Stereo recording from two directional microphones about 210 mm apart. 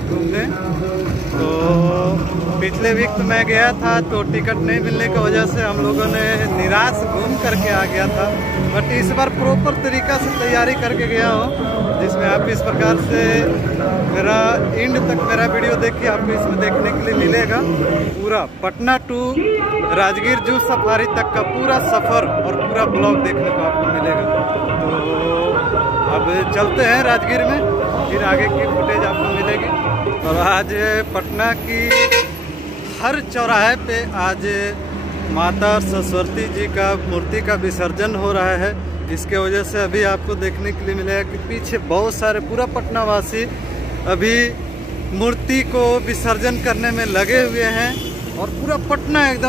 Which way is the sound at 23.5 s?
25° right (ahead or behind).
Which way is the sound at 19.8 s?
Centre (ahead or behind).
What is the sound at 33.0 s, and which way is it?
Speech, centre (ahead or behind).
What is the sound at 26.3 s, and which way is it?
Speech, 5° right (ahead or behind).